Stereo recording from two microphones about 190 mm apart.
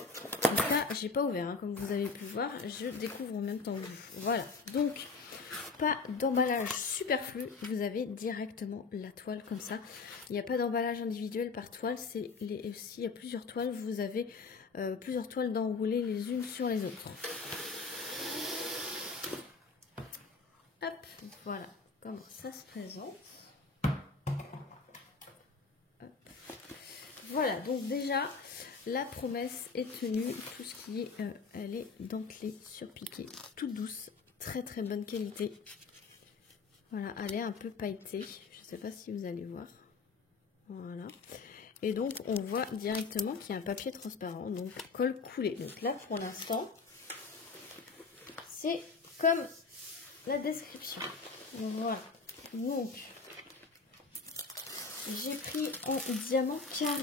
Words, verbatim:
Et ça, j'ai pas ouvert, hein, comme vous avez pu voir, je découvre en même temps que vous. Voilà, donc pas d'emballage superflu, vous avez directement la toile comme ça. Il n'y a pas d'emballage individuel par toile, c'est les s'il y a plusieurs toiles, vous avez euh, plusieurs toiles d'enrouler les unes sur les autres. Hop, voilà comment ça se présente. Hop. Voilà, donc déjà la promesse est tenue, tout ce qui est, euh, elle est dentelée, surpiquée, toute douce. Très très bonne qualité. Voilà, elle est un peu pailletée. Je ne sais pas si vous allez voir. Voilà. Et donc on voit directement qu'il y a un papier transparent, donc colle coulé. Donc là pour l'instant, c'est comme la description. Donc, voilà. Donc j'ai pris en diamant carré.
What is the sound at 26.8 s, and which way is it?
A woman's voice, 55° left (ahead or behind).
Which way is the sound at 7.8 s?
45° left (ahead or behind).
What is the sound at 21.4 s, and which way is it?
A woman's voice, 45° left (ahead or behind).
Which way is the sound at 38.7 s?
45° left (ahead or behind).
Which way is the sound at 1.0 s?
50° left (ahead or behind).